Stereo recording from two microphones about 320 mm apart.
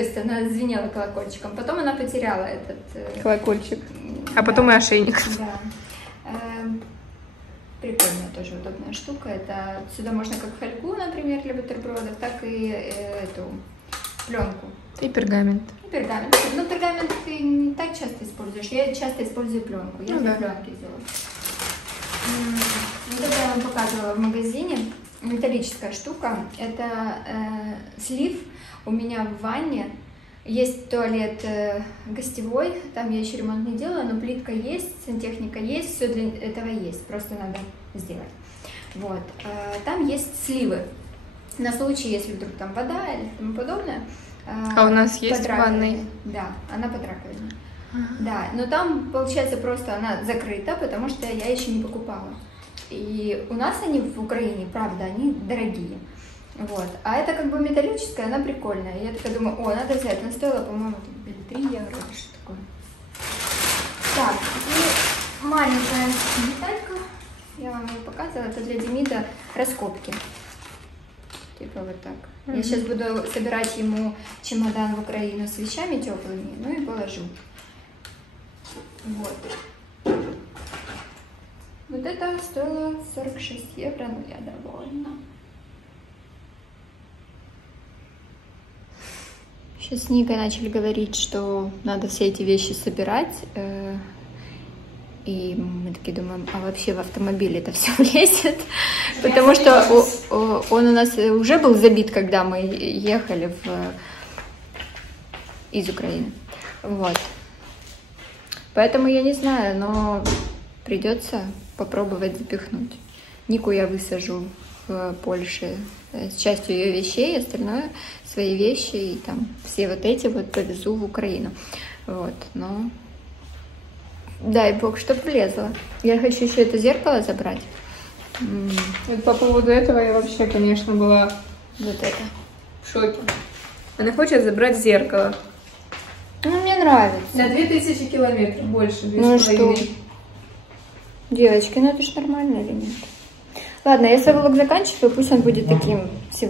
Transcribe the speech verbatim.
Она звенела колокольчиком. Потом она потеряла этот... колокольчик. А потом да. и ошейник. Да. Прикольная тоже удобная штука. Это сюда можно как фольгу, например, для бутербродов, так и эту пленку. И пергамент. И пергамент. Ну, пергамент ты не так часто используешь. Я часто использую пленку. Я ну, для да. пленки делаю. Вот это я вам показывала в магазине. Металлическая штука. Это э, слив. У меня в ванне есть туалет э, гостевой. Там я еще ремонт не делала, но плитка есть, сантехника есть. Все для этого есть. Просто надо сделать. Вот. Э, там есть сливы. На случай, если вдруг там вода или тому подобное. А у нас есть в ванной? Да, она под раковиной. А-а-а. Да, но там, получается, просто она закрыта, потому что я еще не покупала. И у нас они в Украине, правда, они дорогие. Вот. А это как бы металлическая, она прикольная. Я такая думаю, о, надо взять. Она стоила, по-моему, три евро или что такое. Так, и маленькая деталька. Я вам ее показывала. Это для Демида раскопки. Типа вот так. Mm-hmm. Я сейчас буду собирать ему чемодан в Украину с вещами теплыми, ну и положу. Вот. Вот это стоило сорок шесть евро, но я довольна. Сейчас с Никой начали говорить, что надо все эти вещи собирать. И мы такие думаем, а вообще в автомобиль это все влезет? Потому что он у нас уже был забит, когда мы ехали в... из Украины. Вот. Поэтому я не знаю, но придется попробовать запихнуть. Нику я высажу в Польше с частью ее вещей, остальное свои вещи и там все вот эти вот повезу в Украину. Вот, но... Дай бог, чтоб влезло. Я хочу еще это зеркало забрать. Вот по поводу этого я вообще, конечно, была вот это в шоке. Она хочет забрать зеркало. Ну, мне нравится. На две тысячи километров больше. Ну что? Девочки, ну это ж нормально или нет? Ладно, я свой влог заканчиваю, пусть он будет таким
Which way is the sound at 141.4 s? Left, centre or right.
Centre.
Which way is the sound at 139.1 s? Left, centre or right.
Centre.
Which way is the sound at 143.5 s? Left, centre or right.
Centre.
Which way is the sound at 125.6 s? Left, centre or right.
Centre.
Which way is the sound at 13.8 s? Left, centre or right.
Centre.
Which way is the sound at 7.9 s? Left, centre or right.
Centre.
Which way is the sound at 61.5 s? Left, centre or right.
Centre.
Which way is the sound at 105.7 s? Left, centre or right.
Centre.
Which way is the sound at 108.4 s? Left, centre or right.
Centre.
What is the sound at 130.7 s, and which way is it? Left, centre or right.
Speech, centre.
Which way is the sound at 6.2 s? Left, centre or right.
Centre.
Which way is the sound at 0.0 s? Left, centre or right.
Centre.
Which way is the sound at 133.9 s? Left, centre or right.
Centre.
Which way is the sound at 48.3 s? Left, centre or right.
Centre.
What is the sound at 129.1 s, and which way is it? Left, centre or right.
Speech, centre.